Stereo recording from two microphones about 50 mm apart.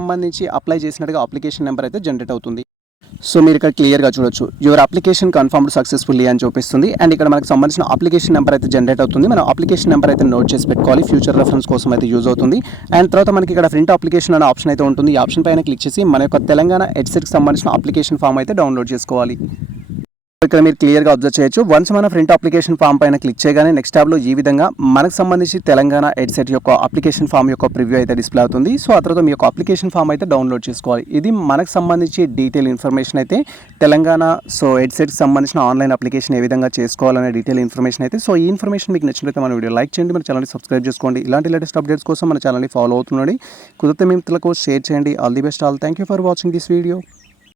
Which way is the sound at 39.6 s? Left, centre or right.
Right.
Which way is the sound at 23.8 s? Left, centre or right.
Right.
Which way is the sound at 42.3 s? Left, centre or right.
Right.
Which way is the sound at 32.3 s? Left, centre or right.
Right.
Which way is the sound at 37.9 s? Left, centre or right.
Right.